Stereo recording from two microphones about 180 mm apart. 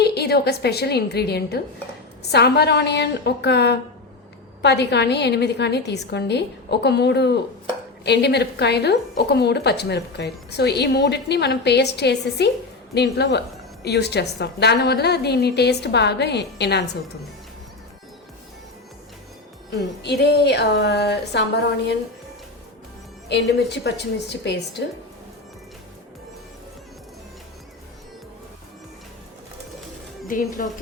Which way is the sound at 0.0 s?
65° left (ahead or behind).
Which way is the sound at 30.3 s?
45° left (ahead or behind).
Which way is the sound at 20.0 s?
65° left (ahead or behind).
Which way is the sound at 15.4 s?
65° left (ahead or behind).